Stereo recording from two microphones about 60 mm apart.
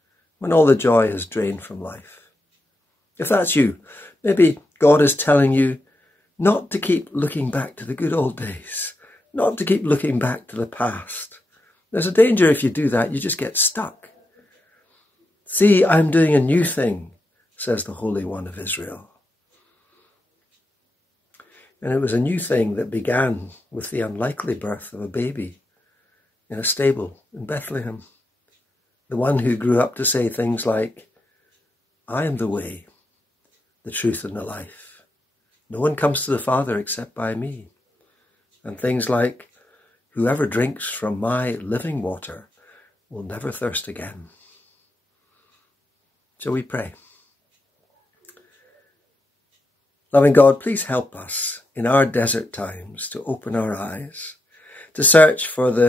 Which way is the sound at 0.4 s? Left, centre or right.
Left.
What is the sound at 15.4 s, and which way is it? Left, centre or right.
Speech, left.